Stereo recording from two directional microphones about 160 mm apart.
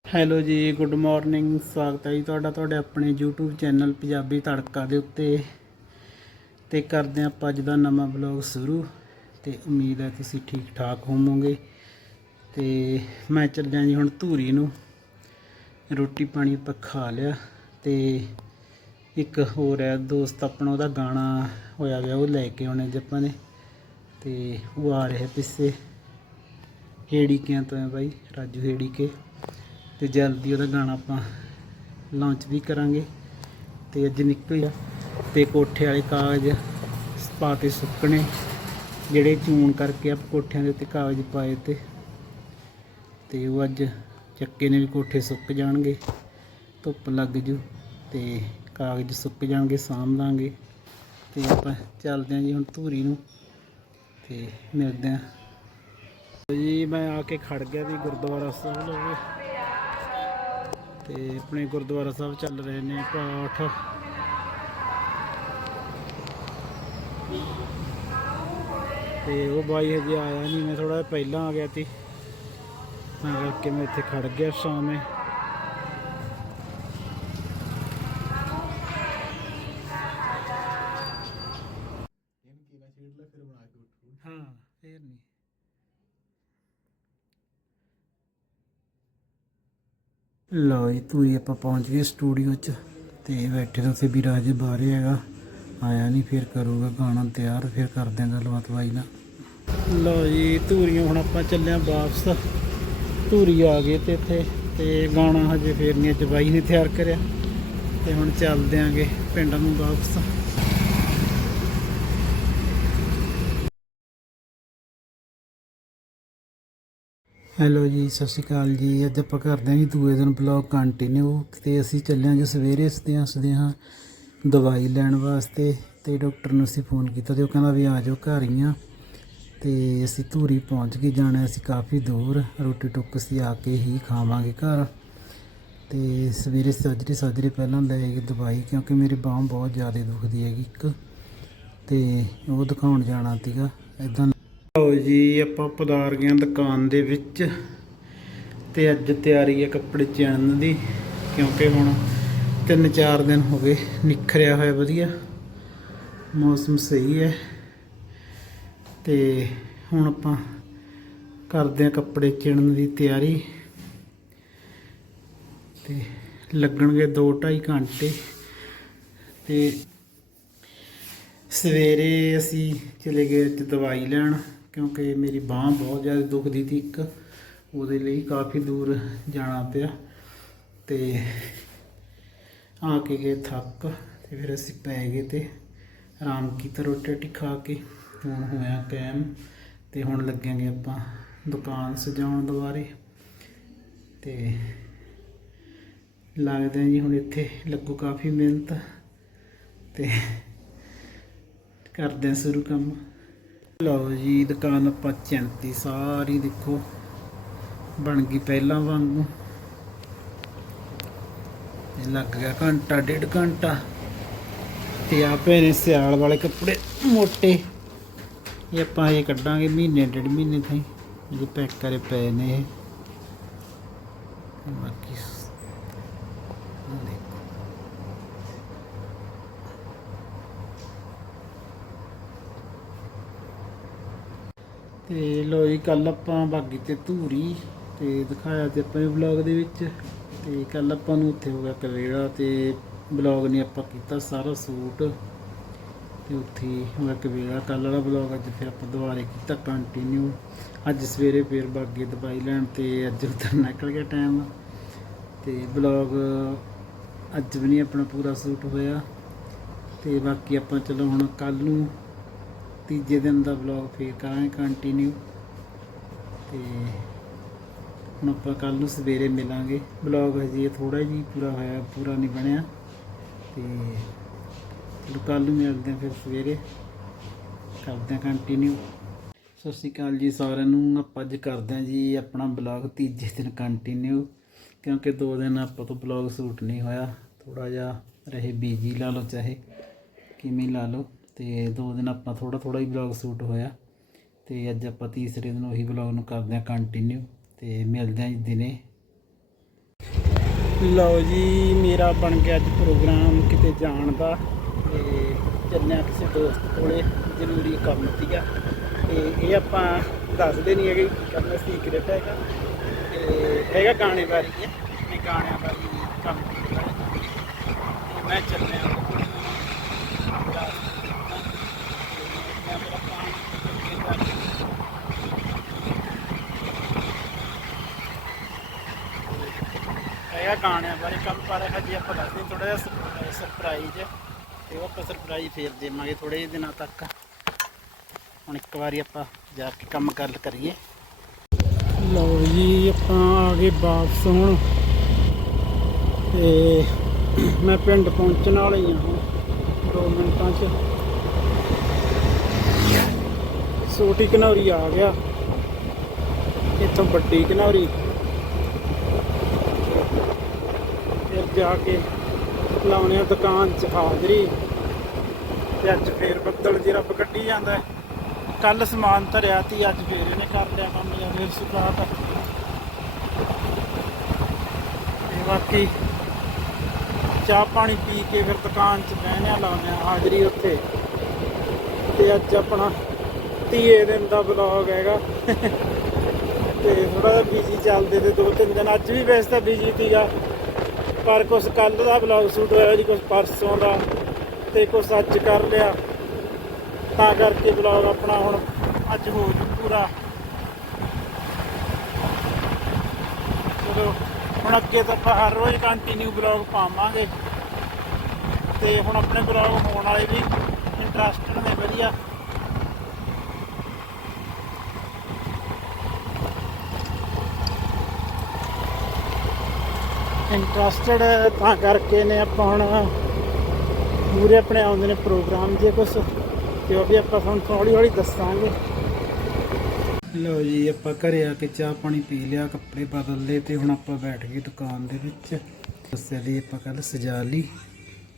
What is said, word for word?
Hello ਜੀ, good morning. ਸਵਾਗਤ ਹੈ ਜੀ ਤੁਹਾਡਾ ਤੁਹਾਡੇ ਆਪਣੇ YouTube ਚੈਨਲ ਪੰਜਾਬੀ ਤੜਕਾ ਦੇ ਉੱਤੇ। ਤੇ ਕਰਦੇ ਆਪਾਂ ਅੱਜ ਦਾ ਨਵਾਂ ਬਲੌਗ ਸ਼ੁਰੂ। ਤੇ ਉਮੀਦ ਹੈ ਤੁਸੀਂ ਠੀਕ ਠਾਕ ਹੋਵੋਗੇ। ਤੇ ਮੈਂ ਚੱਲਿਆ ਜੀ ਹੁਣ ਧੂਰੀ ਨੂੰ। ਰੋਟੀ ਪਾਣੀ ਆਪਾਂ ਖਾ ਲਿਆ। ਤੇ ਇੱਕ ਹੋਰ ਹੈ ਦੋਸਤ ਆਪਣਾ, ਉਹਦਾ ਗਾਣਾ ਹੋਇਆ ਗਿਆ, ਉਹ ਲੈ ਕੇ ਆਉਣੇ ਜੀ ਆਪਾਂ ਨੇ। ਤੇ ਉਹ ਆ ਰਿਹਾ ਪਿੱਛੇ ਹੇੜੀਕਿਆਂ ਤੋਂ ਹੈ ਬਾਈ ਰਾਜੂ ਹੇੜੀਕੇ। ਤੇ ਜਲਦੀ ਉਹਦਾ ਗਾਣਾ ਆਪਾਂ ਲਾਂਚ ਵੀ ਕਰਾਂਗੇ। ਤੇ ਅੱਜ ਨਿਕਲਿਆ ਤੇ ਕੋਠੇ ਵਾਲੇ ਕਾਗਜ਼ ਪਾ ਤੇ ਸੁੱਕਣੇ, ਜਿਹੜੇ ਚੂਨ ਕਰਕੇ ਆਪਾਂ ਕੋਠਿਆਂ ਦੇ ਉੱਤੇ ਕਾਗਜ਼ ਪਾਏ ਤੇ ਤੇ ਉਹ ਅੱਜ ਚੱਕੇ ਨੇ ਵੀ ਕੋਠੇ ਸੁੱਕ ਜਾਣਗੇ, ਧੁੱਪ ਲੱਗ ਜੂ ਤੇ ਕਾਗਜ਼ ਸੁੱਕ ਜਾਣਗੇ, ਸਾਂਭ ਲਾਂਗੇ। ਤੇ ਆਪਾਂ ਚੱਲਦੇ ਹਾਂ ਜੀ ਹੁਣ ਧੂਰੀ ਨੂੰ ਤੇ ਮਿਲਦੇ ਹਾਂ ਜੀ। ਮੈਂ ਆ ਕੇ ਖੜ ਗਿਆ ਵੀ ਗੁਰਦੁਆਰਾ ਸਾਹਿਬ ਲਵੇ। ਤੇ ਆਪਣੇ ਗੁਰਦੁਆਰਾ ਸਾਹਿਬ ਚੱਲ ਰਹੇ ਨੇ ਪਾਠ। ਤੇ ਉਹ ਬਾਈ ਹਜੇ ਆਇਆ ਨਹੀਂ, ਮੈਂ ਥੋੜਾ ਪਹਿਲਾਂ ਆ ਗਿਆ ਸੀ, ਤਾਂ ਕਰਕੇ ਮੈਂ ਇੱਥੇ ਖੜ ਗਿਆ ਸ਼ਾਮੇ। ਹਾਂ ਫੇਰ ਨਹੀਂ ਲਓ ਜੀ, ਧੂਰੀ ਆਪਾਂ ਪਹੁੰਚ ਗਏ ਸਟੂਡੀਓ 'ਚ। ਤੇ ਬੈਠੇ ਤਾਂ ਉੱਥੇ ਵੀ ਰਾਜੇ ਬਾਹਰ ਹੈਗਾ, ਆਇਆ ਨਹੀਂ। ਫਿਰ ਕਰੂਗਾ ਗਾਣਾ ਤਿਆਰ, ਫਿਰ ਕਰਦੇ ਹਾਂ ਗੱਲਬਾਤ ਬਾਈ ਨਾਲ। ਲਓ ਜੀ, ਧੂਰੀਆਂ ਹੁਣ ਆਪਾਂ ਚੱਲੇ ਹਾਂ ਵਾਪਸ। ਧੂਰੀ ਆ ਗਏ ਤੇ ਇੱਥੇ ਤੇ ਗਾਣਾ ਹਜੇ ਫੇਰ ਨਹੀਂ ਅੱਜ ਬਾਈ ਨੇ ਤਿਆਰ ਕਰਿਆ। ਤੇ ਹੁਣ ਚੱਲਦੇ ਆਂਗੇ ਪਿੰਡ ਨੂੰ ਵਾਪਸ। ਹੈਲੋ ਜੀ, ਸਤਿ ਸ਼੍ਰੀ ਅਕਾਲ ਜੀ। ਅੱਜ ਆਪਾਂ ਕਰਦੇ ਹਾਂ ਜੀ ਦੂਏ ਦਿਨ ਬਲੌਗ ਕੰਟੀਨਿਊ। ਤੇ ਅਸੀਂ ਚੱਲੇ ਹਾਂ ਜੀ ਸਵੇਰੇ ਸਦਿਆਂ ਸਦਿਆਂ ਦਵਾਈ ਲੈਣ ਵਾਸਤੇ। ਤੇ ਡਾਕਟਰ ਨੂੰ ਅਸੀਂ ਫ਼ੋਨ ਕੀਤਾ ਤੇ ਉਹ ਕਹਿੰਦਾ ਵੀ ਆ ਜਾਓ, ਘਰ ਹੀ ਆ। ਤੇ ਅਸੀਂ ਧੂਰੀ ਪਹੁੰਚ ਕੇ ਜਾਣਾ ਅਸੀਂ ਕਾਫੀ ਦੂਰ। ਰੋਟੀ ਟੁੱਕ ਅਸੀਂ ਆ ਕੇ ਹੀ ਖਾਵਾਂਗੇ ਘਰ। ਤੇ ਸਵੇਰੇ ਸਾਜਰੇ ਸਾਜਰੇ ਪਹਿਲਾਂ ਲੈ ਗਏ ਦਵਾਈ, ਕਿਉਂਕਿ ਮੇਰੀ ਬਾਂਹ ਬਹੁਤ ਜ਼ਿਆਦਾ ਦੁਖਦੀ ਹੈਗੀ ਇੱਕ। ਤੇ ਉਹ ਦਿਖਾਉਣ ਜਾਣਾ ਸੀਗਾ ਇੱਦਾਂ। ਲਓ ਜੀ, ਆਪਾਂ ਪਧਾਰ ਗਏ ਦੁਕਾਨ ਦੇ ਵਿੱਚ। ਤੇ ਅੱਜ ਤਿਆਰੀ ਹੈ ਕੱਪੜੇ ਚਿਣਨ ਦੀ, ਕਿਉਂਕਿ ਹੁਣ ਤਿੰਨ ਚਾਰ ਦਿਨ ਹੋ ਗਏ ਨਿਖਰਿਆ ਹੋਇਆ ਵਧੀਆ, ਮੌਸਮ ਸਹੀ ਹੈ। ਤੇ ਹੁਣ ਆਪਾਂ ਕਰਦੇ ਹਾਂ ਕੱਪੜੇ ਚਿਣਨ ਦੀ ਤਿਆਰੀ। ਤੇ ਲੱਗਣਗੇ ਦੋ ਢਾਈ ਘੰਟੇ। ਤੇ ਸਵੇਰੇ ਅਸੀਂ ਚਲੇ ਗਏ ਤੇ ਦਵਾਈ ਲੈਣ, ਕਿਉਂਕਿ ਮੇਰੀ ਬਾਂਹ ਬਹੁਤ ਜ਼ਿਆਦਾ ਦੁਖਦੀ ਸੀ ਇੱਕ, ਉਹਦੇ ਲਈ ਕਾਫੀ ਦੂਰ ਜਾਣਾ ਪਿਆ। ਤੇ ਆ ਕੇ ਗਏ ਥੱਕ। ਤੇ ਫਿਰ ਅਸੀਂ ਪੈ ਗਏ ਤੇ ਆਰਾਮ ਕੀਤਾ ਰੋਟੀ ਰੋਟੀ ਖਾ ਕੇ। ਹੁਣ ਹੋਇਆ ਟਾਈਮ ਤੇ ਹੁਣ ਲੱਗਾਂਗੇ ਆਪਾਂ ਦੁਕਾਨ ਸਜਾਉਣ ਦੁਬਾਰੇ। ਤੇ ਲੱਗਦਾ ਜੀ ਹੁਣ ਇੱਥੇ ਲੱਗੂ ਕਾਫੀ ਮਿਹਨਤ। ਤੇ ਕਰਦੇ ਹਾਂ ਸ਼ੁਰੂ ਕੰਮ। ਲਓ ਜੀ, ਦੁਕਾਨ ਆਪਾਂ ਚਿਣਤੀ ਸਾਰੀ, ਦੇਖੋ ਬਣ ਗਈ ਪਹਿਲਾਂ ਵਾਂਗੂ। ਲੱਗ ਗਿਆ ਘੰਟਾ ਡੇਢ ਘੰਟਾ। ਤੇ ਆ ਪਏ ਨੇ ਸਿਆਲ ਵਾਲੇ ਕੱਪੜੇ ਮੋਟੇ, ਇਹ ਆਪਾਂ ਇਹ ਕੱਢਾਂਗੇ ਮਹੀਨੇ ਡੇਢ ਮਹੀਨੇ ਤਾਈਂ, ਜਿਹੜੇ ਪੈਕ ਕਰੇ ਪਏ ਨੇ ਇਹ। नक्कीच ਤੇ ਲੋ ਜੀ ਕੱਲ ਆਪਾਂ ਬਾਗੀ ਤੇ ਧੂਰੀ ਤੇ ਦਿਖਾਇਆ ਤੇ ਆਪਣੇ ਵਲੌਗ ਦੇ ਵਿੱਚ ਤੇ ਕੱਲ ਆਪਾਂ ਨੂੰ ਉੱਥੇ ਹੋ ਗਿਆ ਕਵੇੜਾ ਤੇ ਵਲੌਗ ਨੇ ਆਪਾਂ ਕੀਤਾ ਸਾਰਾ ਸੂਟ ਤੇ ਉੱਥੇ ਹੋ ਗਿਆ ਕਵੇੜਾ। ਕੱਲ ਵਾਲਾ ਵਲੌਗ ਅੱਜ ਫਿਰ ਆਪਾਂ ਦੁਬਾਰੇ ਕੀਤਾ ਕੰਟੀਨਿਊ। ਅੱਜ ਸਵੇਰੇ ਫਿਰ ਬਾਗੇ ਦਵਾਈ ਲੈਣ ਤੇ ਅੱਜ ਉੱਧਰ ਨਿਕਲ ਗਿਆ ਟਾਈਮ ਤੇ ਵਲੌਗ ਅੱਜ ਵੀ ਨਹੀਂ ਆਪਣਾ ਪੂਰਾ ਸ਼ੂਟ ਹੋਇਆ ਤੇ ਬਾਕੀ ਆਪਾਂ ਚਲੋ ਹੁਣ ਕੱਲ ਨੂੰ ਤੀਜੇ दिन का ਵਲੌਗ फिर करांगे कंटिन्यू तो हम आप कल नूं सवेरे मिलांगे। ਵਲੌਗ हजे थोड़ा जी पूरा होया पूरा नहीं बनया तो चलो कल नूं मिलते हैं फिर सवेरे करते हैं कंटिन्यू। सत श्री अकाल जी सारिਆਂ ਨੂੰ। आप अज करते हैं जी अपना ਵਲੌਗ तीजे दिन कंटिन्यू क्योंकि दो दिन आप तो ਵਲੌਗ शूट नहीं होया थोड़ा जा रहे बिजी ला लो चाहे किवें ला लो तो दो दिन अपना थोड़ा थोड़ा ही वलॉग शूट होया तो अज आप तीसरे दिन उही वलॉग नूं करते हैं कंटिन्यू तो मिलते हैं दिने। लो जी मेरा बन गया अज प्रोग्राम किते जाण दा ते चलना किसी दोस्त कोले जरूरी काम सीगा ते ये आपां दसदे नहीं है कि करना सीक्रेट हैगा ते हैगा गाने बारे है मैं गाणियां बारे काम कीता मैं चलना गाने बारे कल पर हजे आप दसते थोड़ा जहा सरप्राइज तो आप सरप्राइज फिर देवांगे थोड़े जे दिनों तक। हम एक बार आप जाके कम गल करिए। लो जी आप आ गए वापस हूँ तो मैं पिंड पहुँचने वाला ही हाँ दो मिनटों च। छोटी घनौरी आ गया इतों बड़ी घनौरी फिर जाके लाने दुकान च हाजरी ते अज फिर बदल जी रब कड्ढी जांदा है। कल समान धरिया ती अज फिर इन्हें कर लिया काम या फिर सुकाट बाकी चाह पानी पी के फिर दुकान च बहने लाने हाजरी उत्थे ते अज अपना तीए दिन का वलॉग हैगा ते थोड़ा बिजी चलते थे दो तीन दिन अज भी वैसे तो बिजी थीगा पर कुछ कल का वलॉग शूट होया जी कुछ परसों का तो कुछ अज कर लिया ता करके वलॉग अपना हुण अज हो जू पूरा। चलो हुण अगे तो आप हर रोज़ कंटिन्यू वलॉग पावांगे तो हुण अपने वलॉग होने वाले भी इंटरस्टिंग ने वधिया। इंटरस्टिड तां करके ने आप हुण पूरे अपने आउंदे ने प्रोग्राम जे कुछ तो भी आप हौली हौली दसांगे। लो जी आप घरे आके चाह पानी पी लिया कपड़े बदल ले तो हुण आप बैठ गए दुकान दे विच दस्सिया दी आप कल सजा ली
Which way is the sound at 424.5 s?
25° right (ahead or behind).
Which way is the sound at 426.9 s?
25° right (ahead or behind).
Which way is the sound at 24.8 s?
10° right (ahead or behind).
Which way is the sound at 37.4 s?
Centre (ahead or behind).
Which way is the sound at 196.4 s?
5° left (ahead or behind).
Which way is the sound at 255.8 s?
5° left (ahead or behind).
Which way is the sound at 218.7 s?
Centre (ahead or behind).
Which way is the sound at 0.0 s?
5° right (ahead or behind).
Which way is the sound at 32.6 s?
5° right (ahead or behind).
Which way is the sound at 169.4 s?
10° left (ahead or behind).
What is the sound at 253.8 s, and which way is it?
Speech, 5° left (ahead or behind).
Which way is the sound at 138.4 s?
20° right (ahead or behind).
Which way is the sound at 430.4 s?
5° left (ahead or behind).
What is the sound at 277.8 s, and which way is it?
Speech, 5° left (ahead or behind).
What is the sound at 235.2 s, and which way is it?
Speech, 5° left (ahead or behind).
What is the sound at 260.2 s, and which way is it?
Speech, 5° left (ahead or behind).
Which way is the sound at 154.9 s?
10° right (ahead or behind).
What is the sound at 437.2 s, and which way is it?
Speech, 20° left (ahead or behind).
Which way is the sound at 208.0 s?
5° left (ahead or behind).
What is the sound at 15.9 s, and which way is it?
Speech, 5° right (ahead or behind).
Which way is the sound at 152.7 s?
15° left (ahead or behind).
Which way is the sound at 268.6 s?
5° left (ahead or behind).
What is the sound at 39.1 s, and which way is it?
Speech, 10° right (ahead or behind).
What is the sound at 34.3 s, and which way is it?
Speech, 10° right (ahead or behind).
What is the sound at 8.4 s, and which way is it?
Speech, 10° left (ahead or behind).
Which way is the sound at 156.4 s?
30° right (ahead or behind).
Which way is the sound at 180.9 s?
Centre (ahead or behind).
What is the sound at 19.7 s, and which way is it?
Speech, 10° right (ahead or behind).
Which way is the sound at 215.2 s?
Centre (ahead or behind).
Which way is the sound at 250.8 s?
Centre (ahead or behind).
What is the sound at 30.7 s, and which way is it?
Speech, 5° right (ahead or behind).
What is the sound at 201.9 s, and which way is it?
Speech, 5° left (ahead or behind).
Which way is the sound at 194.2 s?
5° left (ahead or behind).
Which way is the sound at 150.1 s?
10° left (ahead or behind).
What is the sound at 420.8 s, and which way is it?
Speech, 25° right (ahead or behind).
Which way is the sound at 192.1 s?
5° left (ahead or behind).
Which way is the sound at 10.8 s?
10° right (ahead or behind).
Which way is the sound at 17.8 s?
10° left (ahead or behind).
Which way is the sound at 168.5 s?
15° left (ahead or behind).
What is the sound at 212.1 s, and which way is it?
Speech, centre (ahead or behind).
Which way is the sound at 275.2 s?
10° left (ahead or behind).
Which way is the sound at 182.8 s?
Centre (ahead or behind).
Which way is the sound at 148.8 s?
10° right (ahead or behind).